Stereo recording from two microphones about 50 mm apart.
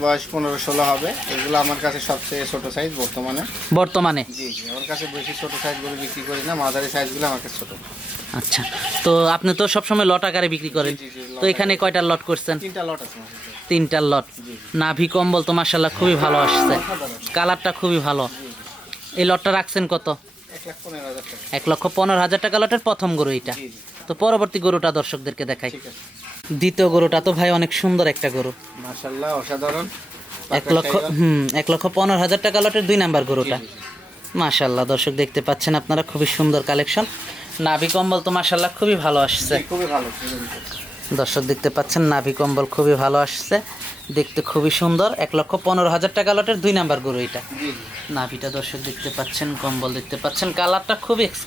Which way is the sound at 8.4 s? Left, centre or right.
Centre.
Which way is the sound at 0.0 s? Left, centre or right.
Centre.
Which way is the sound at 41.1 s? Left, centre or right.
Centre.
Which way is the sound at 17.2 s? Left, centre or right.
Centre.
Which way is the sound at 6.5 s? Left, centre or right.
Right.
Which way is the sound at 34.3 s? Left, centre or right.
Centre.